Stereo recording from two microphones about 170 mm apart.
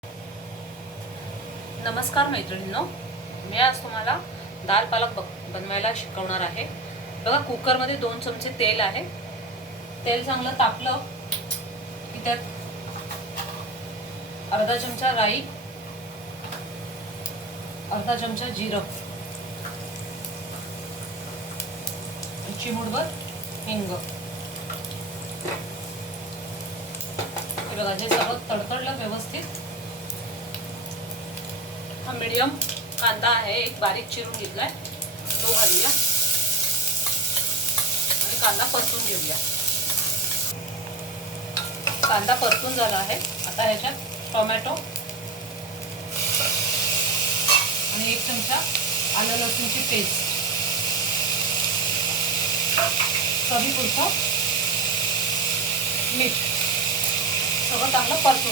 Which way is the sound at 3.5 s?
30° left (ahead or behind).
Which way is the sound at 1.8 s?
30° left (ahead or behind).